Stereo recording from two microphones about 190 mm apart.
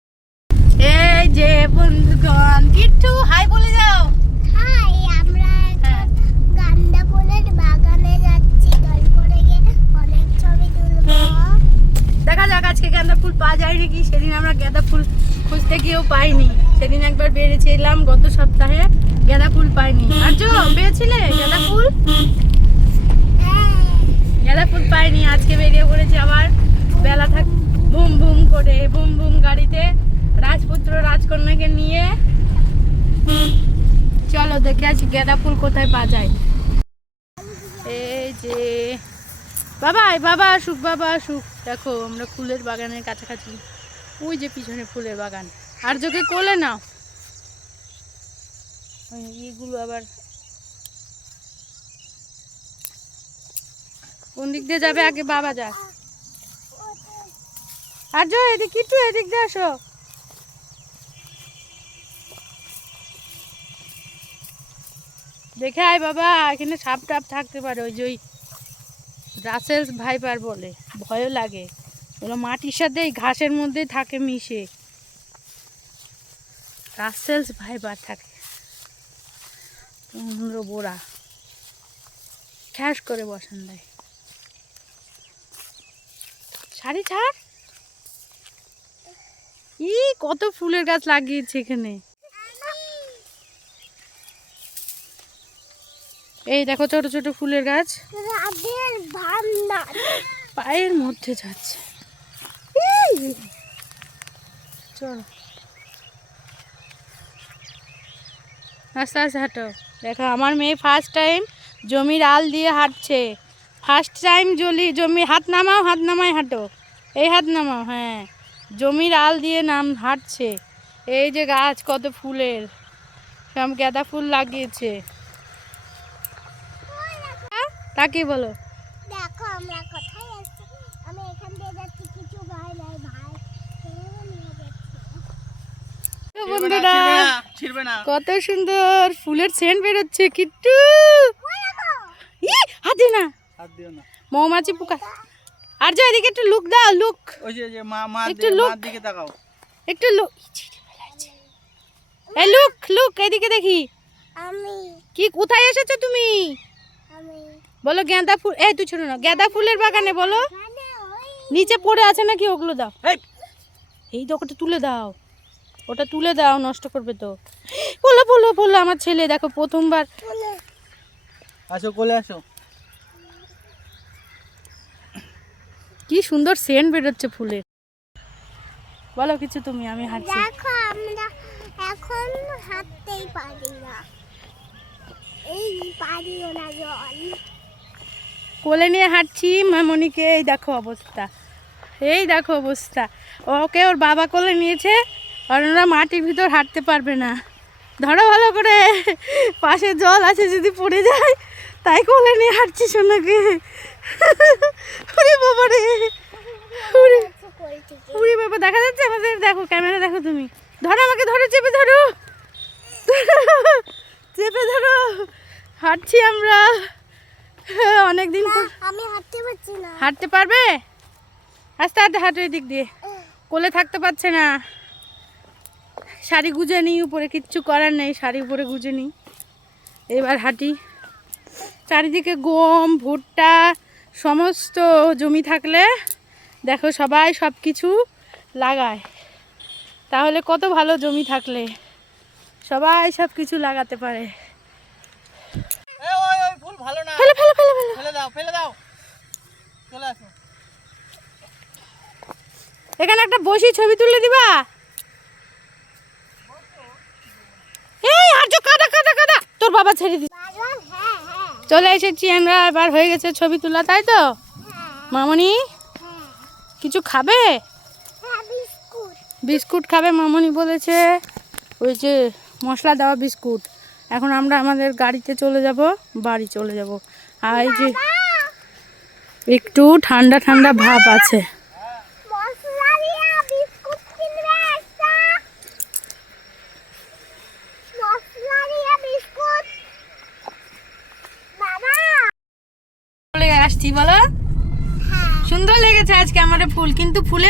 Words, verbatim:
এই যে বন্ধুগণ, কিট্টু হাই বলে যাও। হাই, আমরা গান্দা ফুলের বাগানে যাচ্ছি, তারপরে গিয়ে অনেক ছবি তুলবো। দেখা যাক আজকে গাঁদা ফুল পাওয়া যায় নাকি। সেদিন আমরা গাঁদা ফুল খুঁজতে গিয়েও পাইনি। সেদিন একবার বেরিয়েছিলাম গত সপ্তাহে, গাঁদা ফুল পাইনি। আজও পেয়েছিলে গাঁদা ফুল? গাঁদা ফুল পাইনি। আজকে বেরিয়ে পড়েছি আবার বেলা থাক বুম বুম করে, বুম বুম গাড়িতে রাজপুত্র রাজকন্যাকে নিয়ে। চলো দেখে আসি গাঁদা ফুল কোথায় পাওয়া যায়। এই যে বাবা, বাবা আসুক, বাবা আসুক। দেখো আমরা ফুলের বাগানের কাছাকাছি, ওই যে পিছনে ফুলের বাগান। আর যোগে কোলে নাও, এগুলো আবার কোন দিক দিয়ে যাবে? আগে বাবা যাক। আর যো এদিক, একটু এদিক দিয়ে আসো। দেখে আয় বাবা, এখানে সাপ টাপ থাকতে পারে, ওই যে ওই রাসেলস ভাইপার বলে, ভয়ও লাগে। ওগুলো মাটির সাথে এই ঘাসের মধ্যেই থাকে মিশে, রাসেলস ভাইপার থাকে। বোরা খ্যাস করে বসান দেয়। শাড়ি ছাড়, ই কত ফুলের গাছ লাগিয়েছে এখানে। এই দেখো ছোট ছোট ফুলের গাছ, পায়ের মধ্যে যাচ্ছে। চলো আস্তে আস্তে হাঁটো। দেখো আমার মেয়ে ফার্স্ট টাইম জমির আল দিয়ে হাঁটছে। ফার্স্ট টাইম জলি জমি, হাত নামাও, হাত নামাই হাঁটো, এই হাত নামাও। হ্যাঁ, জমির আল দিয়ে নাম হাঁটছে। এই যে গাছ কত ফুলের, সব গাঁদা ফুল লাগিয়েছে। তাকে বলো, দেখো আমরা কোথায় যাচ্ছি। আমি এখান দিয়ে যাচ্ছি, কিছু ভাই নাই, ভাই নিয়ে যাচ্ছে। বন্ধুরা কত সুন্দর ফুলের সেন্ট বেরোচ্ছে। কিট্টু হাত দিও না, মৌমাছি পোকা। আর যা এদিকে একটু লুক দাও, লুক, ওই যে মা মা একটু লুক, দিকে তাকাও, একটু লুক। এই লুক লুক এদিকে দেখি। আমি কি কোথায় এসেছো তুমি? আমি বলো গাঁদা ফুল। এই তুই ছোট না, গাঁদা ফুলের বাগানে বলো। নিচে পড়ে আছে নাকি ওগুলো দাও। এই তো ওটা তুলে দাও, ওটা তুলে দাও, নষ্ট করবে তো। বলো বলো বলো। আমার ছেলে দেখো প্রথমবার। আসো কোলে আসো। কি সুন্দর সেন্ট বেরোচ্ছে ফুলের। বলো কিছু তুমি, আমি হাঁটছি। দেখো আমরা এখন হাঁটতেই পারি না, এই পারিও না জল। কোলে নিয়ে হাঁটছি মামনিকে। এই দেখো অবস্থা, এই দেখো অবস্থা। ওকে ওর বাবা কোলে নিয়েছে, আর ওরা মাটির ভিতর হাঁটতে পারবে না। ধরো ভালো করে, পাশে জল আছে যদি পড়ে যায়, তাই কোলে নিয়ে হাঁটছি সোনাকে। ওরে বাবা রে, ওরে বাবা, দেখা যাচ্ছে আমাদের? দেখো ক্যামেরা দেখো তুমি। ধরো আমাকে, ধরো, চেপে ধরো, চেপে ধরো। হাঁটছি আমরা অনেকদিন পর। আমি হাঁটতে পারছি না। হাঁটতে পারবে? আস্তে আস্তে হাঁটো, এই দিক দিয়ে। কোলে থাকতে পারছে না। শাড়ি গুজে নিই উপরে, কিচ্ছু করার নেই, শাড়ি উপরে গুজে নিই। এবার হাঁটি। চারিদিকে গম, ভুট্টা, সমস্ত জমি থাকলে দেখো সবাই সব কিছু লাগায়। তাহলে কত ভালো, জমি থাকলে সবাই সব কিছু লাগাতে পারে। ফেলে ফেলে ফেলে ফেলে ফেলে দাও, ফেলে দাও। চলে আসো, এখানে একটা বসি ছবি তুলে দিবা। এই আজো কাদা কাদা কাদা, তোর বাবা ছেড়ে দি। চলে এসেছি আমরা, এবার হয়ে গেছে ছবি তোলা, তাই তো? মামনি কিছু খাবে? বিস্কুট খাবে মামনি বলেছে, ওই যে মশলা দেওয়া বিস্কুট। এখন আমরা আমাদের গাড়িতে চলে যাব, বাড়ি চলে যাব। আর এই যে একটু ঠান্ডা ঠান্ডা ভাব আছে। আসছি বলো, সুন্দর লেগেছে আজকে আমার ফুল, কিন্তু ফুলে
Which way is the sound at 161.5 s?
Centre (ahead or behind).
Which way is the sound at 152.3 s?
Centre (ahead or behind).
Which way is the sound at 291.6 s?
5° right (ahead or behind).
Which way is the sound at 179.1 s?
10° right (ahead or behind).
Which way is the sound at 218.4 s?
15° left (ahead or behind).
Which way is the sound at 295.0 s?
15° left (ahead or behind).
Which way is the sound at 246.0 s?
Centre (ahead or behind).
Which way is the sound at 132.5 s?
10° left (ahead or behind).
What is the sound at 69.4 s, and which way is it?
Speech, centre (ahead or behind).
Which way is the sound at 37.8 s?
Centre (ahead or behind).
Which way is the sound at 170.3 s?
15° left (ahead or behind).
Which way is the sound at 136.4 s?
Centre (ahead or behind).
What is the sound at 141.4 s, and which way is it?
Meow, 10° left (ahead or behind).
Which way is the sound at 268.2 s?
10° left (ahead or behind).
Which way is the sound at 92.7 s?
50° left (ahead or behind).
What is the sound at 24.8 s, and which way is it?
Speech, 5° right (ahead or behind).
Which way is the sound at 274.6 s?
10° right (ahead or behind).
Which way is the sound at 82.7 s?
5° left (ahead or behind).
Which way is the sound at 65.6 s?
5° right (ahead or behind).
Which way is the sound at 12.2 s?
15° right (ahead or behind).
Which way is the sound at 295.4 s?
10° right (ahead or behind).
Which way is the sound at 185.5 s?
15° left (ahead or behind).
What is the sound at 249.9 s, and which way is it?
Speech, 5° left (ahead or behind).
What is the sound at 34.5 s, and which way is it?
Speech, 5° right (ahead or behind).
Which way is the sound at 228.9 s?
5° right (ahead or behind).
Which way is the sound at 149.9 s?
Centre (ahead or behind).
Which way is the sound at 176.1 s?
Centre (ahead or behind).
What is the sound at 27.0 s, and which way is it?
Speech, 5° right (ahead or behind).